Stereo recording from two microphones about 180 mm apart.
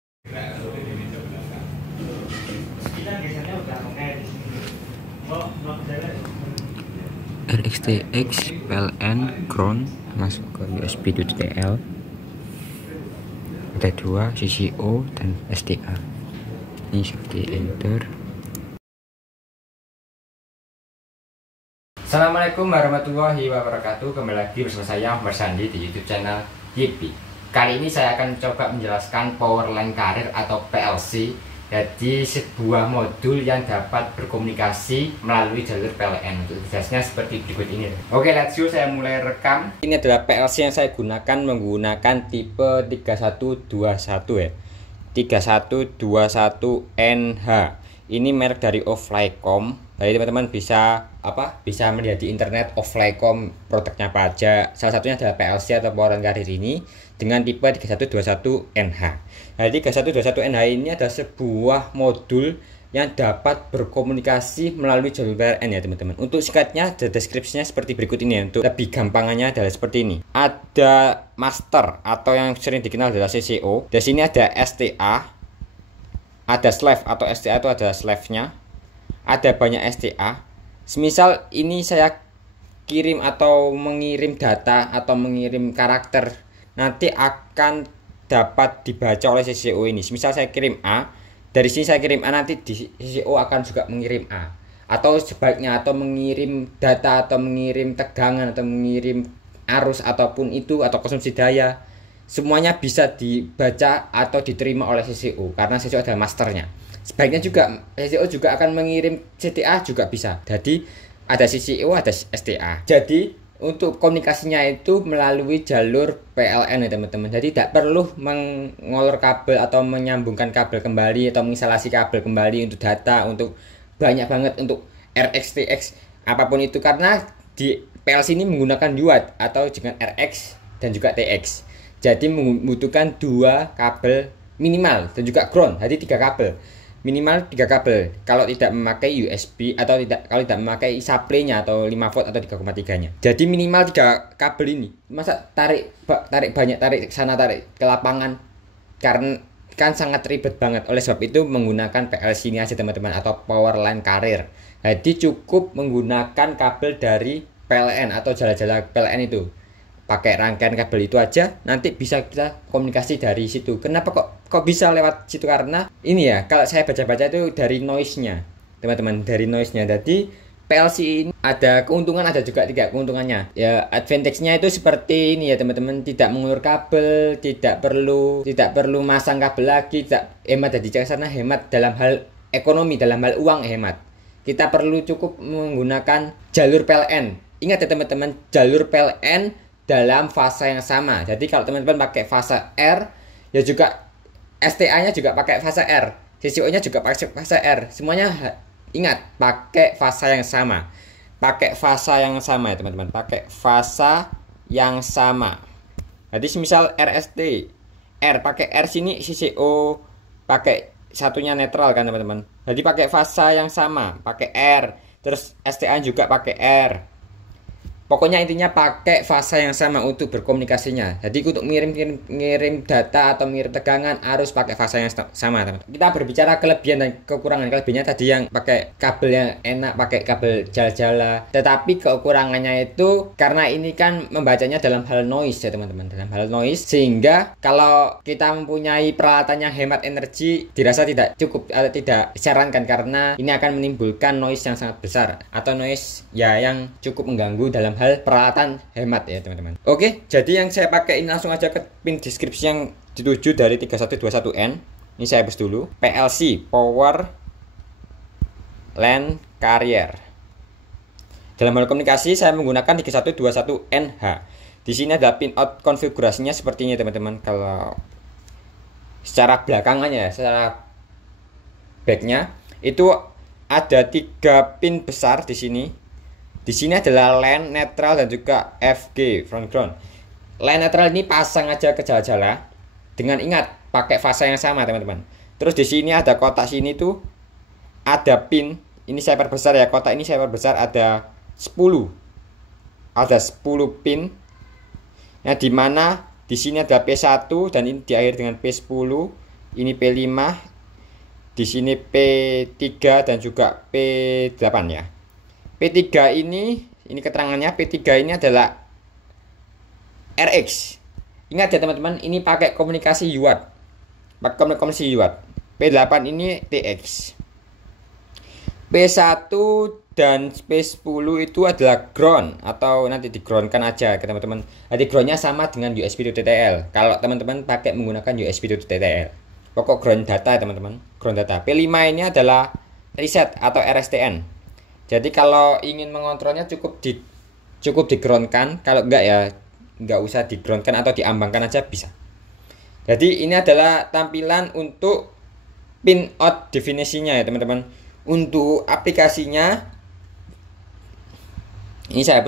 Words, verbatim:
R X T X P L N ground masuk ke U S B dua titik L, ada dua C C O dan S D A. Ini seperti enter. Assalamualaikum warahmatullahi wabarakatuh. Kembali lagi bersama saya Mas Sandi di YouTube channel Y P. Kali ini saya akan coba menjelaskan power line carrier atau P L C. Jadi sebuah modul yang dapat berkomunikasi melalui jalur P L N. Untuk jelasnya seperti berikut ini. Oke, let's go, saya mulai rekam. Ini adalah P L C yang saya gunakan menggunakan tipe tiga satu dua satu ya. tiga satu dua satu N H. Ini merek dari Offlycom. Jadi teman-teman bisa apa? Bisa melihat di internet Offlycom produknya apa aja. Salah satunya adalah P L C atau power line carrier ini dengan tipe tiga satu dua satu N H. Jadi tiga satu dua satu N H ini adalah sebuah modul yang dapat berkomunikasi melalui jalur P L N ya teman-teman. Untuk singkatnya, deskripsinya seperti berikut ini ya. Untuk lebih gampangannya adalah seperti ini. Ada master atau yang sering dikenal adalah C C O. Di sini ada S T A, ada slave atau S T A itu ada slave-nya, ada banyak S T A. Semisal ini saya kirim atau mengirim data atau mengirim karakter, nanti akan dapat dibaca oleh C C O ini. Misal saya kirim A, dari sini saya kirim A, nanti di C C O akan juga mengirim A. Atau sebaliknya, atau mengirim data, atau mengirim tegangan, atau mengirim arus, ataupun itu, atau konsumsi daya. Semuanya bisa dibaca atau diterima oleh C C O, karena C C O adalah masternya. Sebaliknya juga, C C O juga akan mengirim C T A juga bisa. Jadi ada C C O, ada S T A. Jadi untuk komunikasinya itu melalui jalur P L N ya teman-teman. Jadi tidak perlu mengolor kabel atau menyambungkan kabel kembali atau menginstalasi kabel kembali untuk data, untuk banyak banget untuk R X T X apapun itu, karena di P L C ini menggunakan D U A T atau dengan R X dan juga T X. Jadi membutuhkan dua kabel minimal dan juga ground. Jadi tiga kabel. Minimal tiga kabel kalau tidak memakai U S B atau tidak kalau tidak memakai supply-nya atau lima volt atau tiga koma tiga nya. Jadi minimal tiga kabel ini. Masa tarik tarik banyak, tarik ke sana, tarik ke lapangan, karena kan sangat ribet banget. Oleh sebab itu menggunakan P L C ini aja teman-teman, atau power line carrier. Jadi cukup menggunakan kabel dari P L N atau jala-jala P L N itu. Pakai rangkaian kabel itu aja, nanti bisa kita komunikasi dari situ. Kenapa kok kok bisa lewat situ? Karena ini ya, kalau saya baca-baca itu dari noise-nya teman-teman, dari noise-nya. Jadi P L C ini ada keuntungan, ada juga tidak keuntungannya ya. Advantage-nya itu seperti ini ya teman-teman, tidak mengulur kabel, tidak perlu tidak perlu masang kabel lagi, tidak hemat. Dari sana hemat dalam hal ekonomi, dalam hal uang hemat. Kita perlu cukup menggunakan jalur P L N. Ingat ya teman-teman, jalur P L N dalam fase yang sama. Jadi kalau teman-teman pakai fase R, ya juga S T A-nya juga pakai fase R, C C O-nya juga pakai fase R. Semuanya ingat pakai fase yang sama. Pakai fase yang sama ya teman-teman, pakai fase yang sama. Jadi misal R S T, R pakai R sini, C C O pakai satunya netral kan teman-teman. Jadi pakai fase yang sama, pakai R, terus S T A juga pakai R. Pokoknya intinya pakai fase yang sama untuk berkomunikasinya. Jadi untuk ngirim ngirim data atau ngirim tegangan harus pakai fase yang sama teman-teman. Kita berbicara kelebihan dan kekurangan. Kelebihannya tadi yang pakai kabel yang enak, pakai kabel jala-jala. Tetapi kekurangannya itu karena ini kan membacanya dalam hal noise ya teman-teman, dalam hal noise, sehingga kalau kita mempunyai peralatan yang hemat energi dirasa tidak cukup atau tidak disarankan, karena ini akan menimbulkan noise yang sangat besar atau noise ya yang cukup mengganggu dalam hal peralatan hemat ya teman-teman. Oke, jadi yang saya pakai ini langsung aja ke pin deskripsi yang dituju dari tiga satu dua satu N. Ini saya hapus dulu. P L C, Power LAN Carrier. Dalam hal komunikasi saya menggunakan tiga satu dua satu N H. Di sini ada pin out konfigurasinya seperti ini teman-teman. Kalau secara belakangannya, secara backnya itu ada tiga pin besar di sini. Di sini adalah LAN netral dan juga F G front ground. LAN netral ini pasang aja ke jala-jala dengan ingat pakai fase yang sama teman-teman. Terus di sini ada kotak sini tuh ada pin. Ini saya perbesar ya, kotak ini saya perbesar, ada sepuluh. Ada sepuluh pin. Yang dimana di sini ada P satu dan ini diakhiri dengan P sepuluh. Ini P lima. Di sini P tiga dan juga P delapan ya. P tiga ini, ini keterangannya, P tiga ini adalah R X. Ingat ya teman-teman, ini pakai komunikasi U A T. Pakai komunikasi U A T. P delapan ini T X. P satu dan P sepuluh itu adalah ground, atau nanti di groundkan aja ke teman-teman. Jadi groundnya sama dengan U S B to T T L. Kalau teman-teman pakai menggunakan U S B to T T L. Pokok ground data teman-teman, ground data. P lima ini adalah reset atau R S T N. Jadi kalau ingin mengontrolnya cukup di cukup digroundkan, kalau enggak ya enggak usah digroundkan atau diambangkan aja bisa. Jadi ini adalah tampilan untuk pin out definisinya ya teman-teman. Untuk aplikasinya ini saya hapus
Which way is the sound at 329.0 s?
45° right (ahead or behind).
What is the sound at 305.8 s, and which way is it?
Speech, 40° right (ahead or behind).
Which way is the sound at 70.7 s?
35° right (ahead or behind).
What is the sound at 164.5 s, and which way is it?
Speech, 45° right (ahead or behind).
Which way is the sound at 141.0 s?
45° right (ahead or behind).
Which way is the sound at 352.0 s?
40° right (ahead or behind).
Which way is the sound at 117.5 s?
50° right (ahead or behind).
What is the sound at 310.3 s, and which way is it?
Speech, 40° right (ahead or behind).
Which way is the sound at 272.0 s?
50° right (ahead or behind).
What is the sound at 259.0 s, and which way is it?
Speech, 40° right (ahead or behind).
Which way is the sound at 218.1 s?
40° right (ahead or behind).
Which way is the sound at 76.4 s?
35° right (ahead or behind).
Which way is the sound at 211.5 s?
40° right (ahead or behind).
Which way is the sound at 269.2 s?
40° right (ahead or behind).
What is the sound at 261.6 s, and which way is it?
Speech, 35° right (ahead or behind).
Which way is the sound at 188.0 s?
45° right (ahead or behind).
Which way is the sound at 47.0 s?
35° right (ahead or behind).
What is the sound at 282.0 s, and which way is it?
Speech, 40° right (ahead or behind).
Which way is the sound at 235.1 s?
45° right (ahead or behind).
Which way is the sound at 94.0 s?
55° right (ahead or behind).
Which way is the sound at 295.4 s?
40° right (ahead or behind).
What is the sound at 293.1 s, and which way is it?
Speech, 40° right (ahead or behind).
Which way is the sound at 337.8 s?
35° right (ahead or behind).